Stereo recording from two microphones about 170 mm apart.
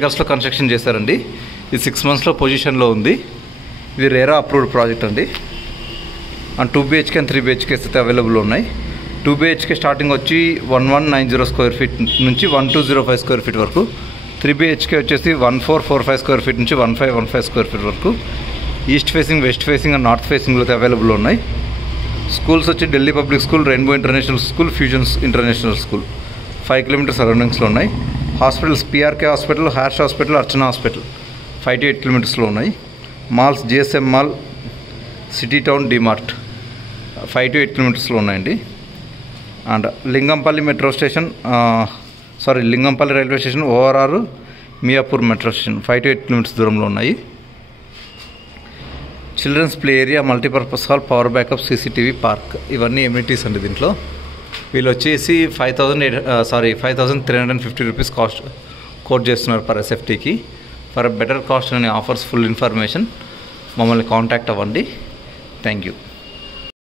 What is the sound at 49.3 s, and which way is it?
A man's voice, 10° right (ahead or behind).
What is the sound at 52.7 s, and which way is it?
A man's voice, 15° left (ahead or behind).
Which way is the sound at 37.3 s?
Centre (ahead or behind).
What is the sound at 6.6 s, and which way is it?
A man's voice, 10° right (ahead or behind).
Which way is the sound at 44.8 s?
5° right (ahead or behind).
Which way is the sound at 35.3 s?
15° right (ahead or behind).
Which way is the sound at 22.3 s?
10° right (ahead or behind).